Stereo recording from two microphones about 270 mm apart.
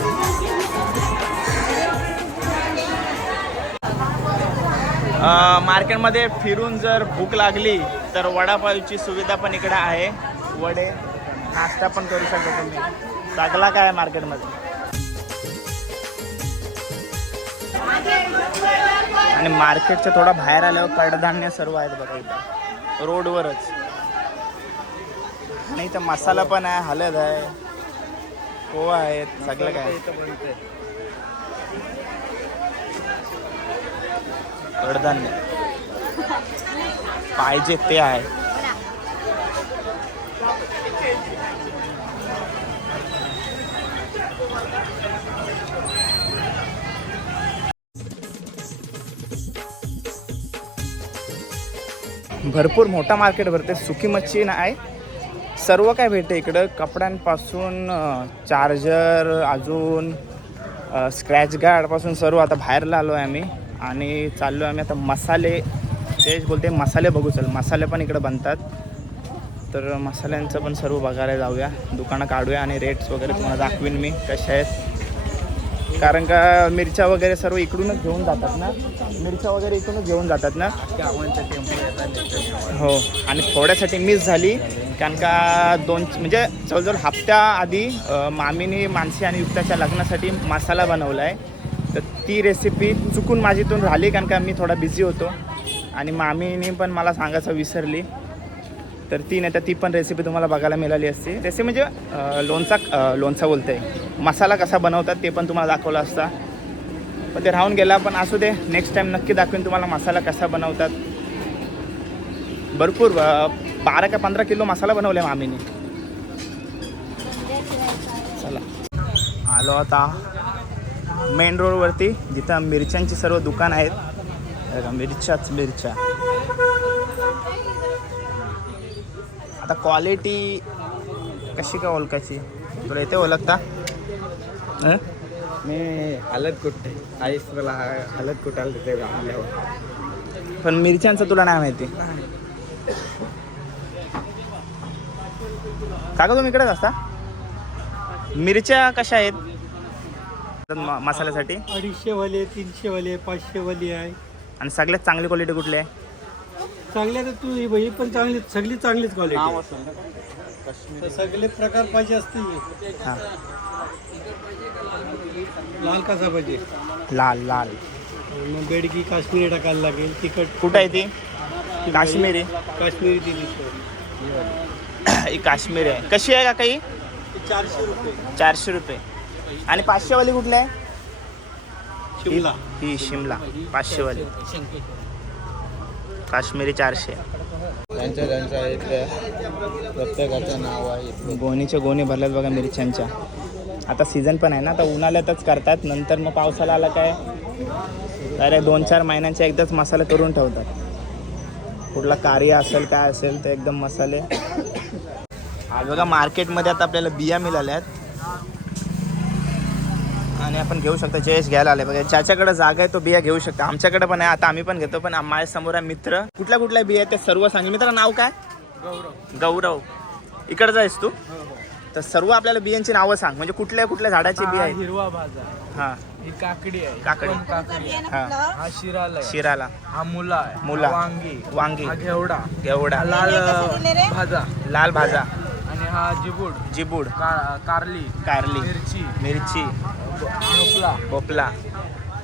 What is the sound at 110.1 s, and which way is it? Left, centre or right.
Speech, centre.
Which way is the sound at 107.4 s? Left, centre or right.
Centre.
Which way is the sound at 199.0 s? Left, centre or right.
Left.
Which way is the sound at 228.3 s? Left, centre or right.
Centre.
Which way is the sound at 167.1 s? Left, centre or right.
Centre.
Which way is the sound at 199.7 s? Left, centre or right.
Left.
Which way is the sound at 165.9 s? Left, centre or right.
Right.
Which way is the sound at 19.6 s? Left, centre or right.
Centre.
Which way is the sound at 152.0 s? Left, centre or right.
Centre.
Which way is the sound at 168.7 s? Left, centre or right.
Right.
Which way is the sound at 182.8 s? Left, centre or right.
Centre.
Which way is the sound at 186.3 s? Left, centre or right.
Centre.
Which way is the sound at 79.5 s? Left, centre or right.
Centre.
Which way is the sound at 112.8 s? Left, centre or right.
Centre.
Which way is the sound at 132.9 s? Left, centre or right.
Centre.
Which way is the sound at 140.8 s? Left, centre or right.
Centre.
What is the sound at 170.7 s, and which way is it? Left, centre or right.
A man's voice, centre.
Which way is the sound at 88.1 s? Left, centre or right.
Centre.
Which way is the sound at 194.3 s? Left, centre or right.
Left.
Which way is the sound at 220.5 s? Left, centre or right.
Centre.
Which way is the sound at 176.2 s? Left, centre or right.
Centre.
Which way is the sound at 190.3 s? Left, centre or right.
Centre.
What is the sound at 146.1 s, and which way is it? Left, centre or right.
A man's voice, centre.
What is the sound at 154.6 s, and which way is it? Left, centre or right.
A man's voice, centre.